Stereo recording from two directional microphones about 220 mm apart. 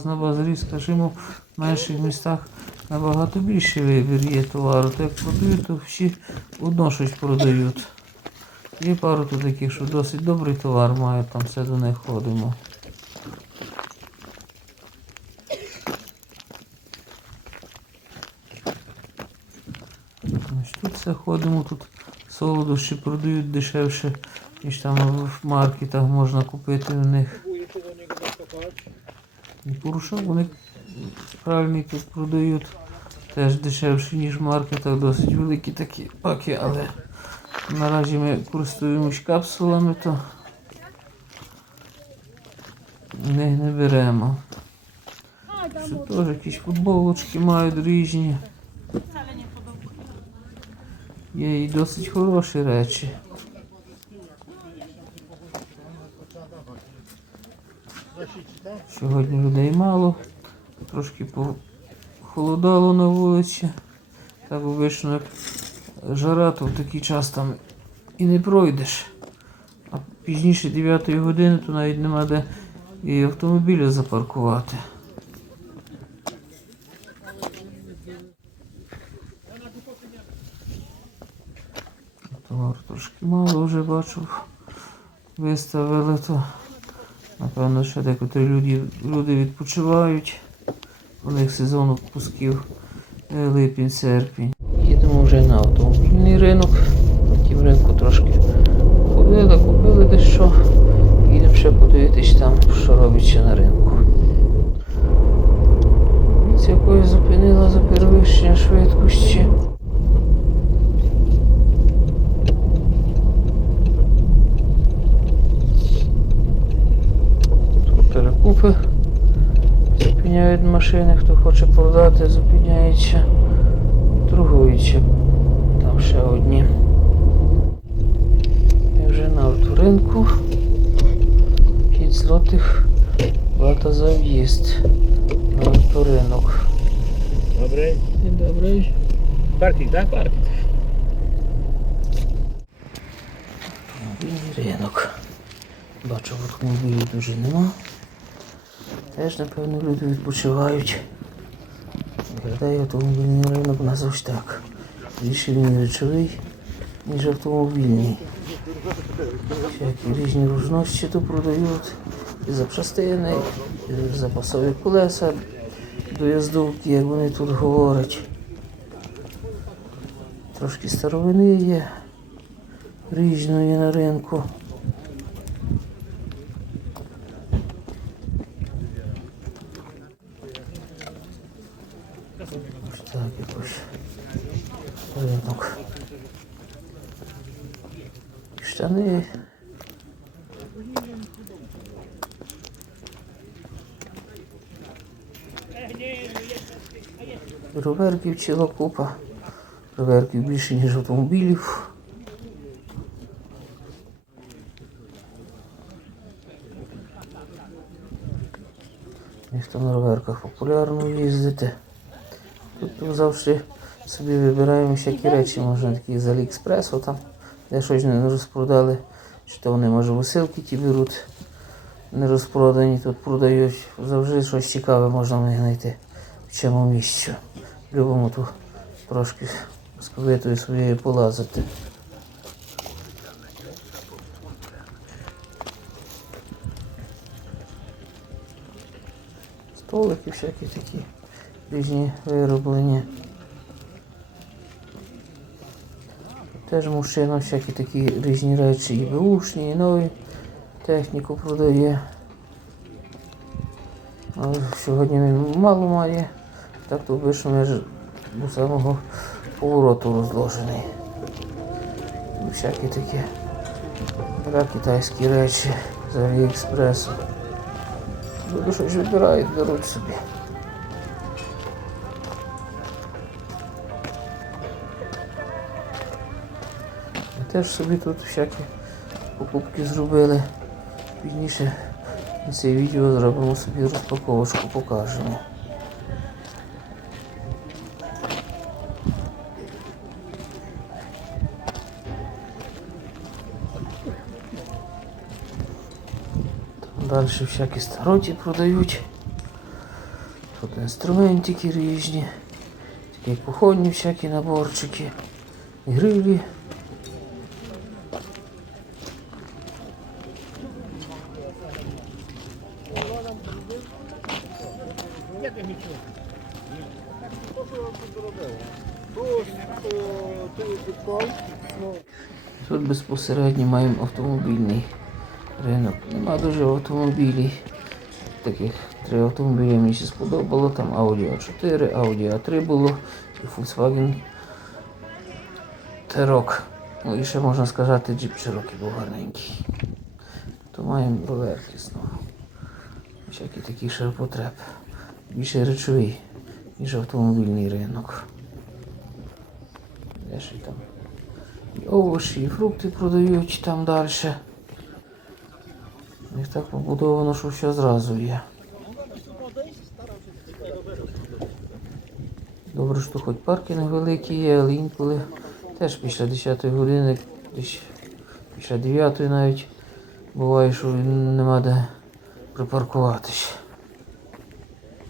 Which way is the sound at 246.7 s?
15° right (ahead or behind).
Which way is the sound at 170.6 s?
15° right (ahead or behind).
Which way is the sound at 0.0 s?
10° right (ahead or behind).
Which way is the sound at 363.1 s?
10° right (ahead or behind).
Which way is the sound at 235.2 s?
20° left (ahead or behind).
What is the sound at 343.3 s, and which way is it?
Speech, 10° right (ahead or behind).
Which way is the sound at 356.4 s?
10° right (ahead or behind).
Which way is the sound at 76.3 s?
20° left (ahead or behind).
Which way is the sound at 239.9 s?
15° right (ahead or behind).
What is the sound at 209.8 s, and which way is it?
Speech, 15° right (ahead or behind).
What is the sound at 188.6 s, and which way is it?
Speech, 15° right (ahead or behind).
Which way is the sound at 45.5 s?
35° right (ahead or behind).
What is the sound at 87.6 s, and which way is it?
Speech, 10° right (ahead or behind).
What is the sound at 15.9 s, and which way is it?
Walk, 15° left (ahead or behind).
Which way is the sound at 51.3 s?
10° right (ahead or behind).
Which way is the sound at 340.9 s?
5° right (ahead or behind).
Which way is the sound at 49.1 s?
50° right (ahead or behind).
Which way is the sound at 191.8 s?
30° left (ahead or behind).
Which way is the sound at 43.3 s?
10° right (ahead or behind).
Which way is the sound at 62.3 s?
10° right (ahead or behind).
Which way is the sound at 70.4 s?
10° right (ahead or behind).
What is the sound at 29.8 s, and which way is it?
Speech, 10° right (ahead or behind).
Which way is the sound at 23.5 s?
10° right (ahead or behind).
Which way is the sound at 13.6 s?
25° right (ahead or behind).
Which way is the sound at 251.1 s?
15° right (ahead or behind).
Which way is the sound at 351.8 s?
10° right (ahead or behind).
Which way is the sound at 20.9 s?
10° right (ahead or behind).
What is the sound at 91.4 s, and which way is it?
Speech, 10° right (ahead or behind).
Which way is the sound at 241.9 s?
15° right (ahead or behind).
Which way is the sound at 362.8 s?
10° right (ahead or behind).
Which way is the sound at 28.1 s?
10° left (ahead or behind).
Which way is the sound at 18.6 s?
15° left (ahead or behind).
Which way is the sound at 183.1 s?
15° right (ahead or behind).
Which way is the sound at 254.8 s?
15° right (ahead or behind).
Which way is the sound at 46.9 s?
10° right (ahead or behind).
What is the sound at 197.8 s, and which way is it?
Speech, 10° right (ahead or behind).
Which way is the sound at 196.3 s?
30° right (ahead or behind).